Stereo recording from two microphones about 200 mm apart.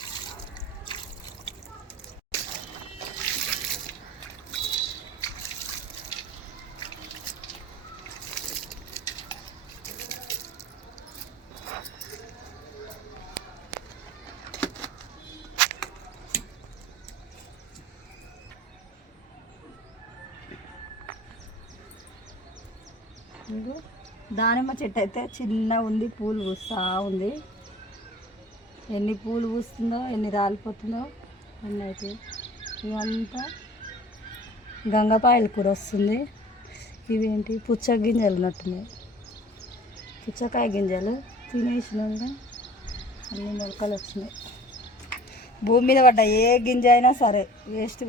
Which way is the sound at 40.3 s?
45° left (ahead or behind).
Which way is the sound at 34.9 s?
45° left (ahead or behind).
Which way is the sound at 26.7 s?
25° left (ahead or behind).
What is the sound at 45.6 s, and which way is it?
Speech, 50° left (ahead or behind).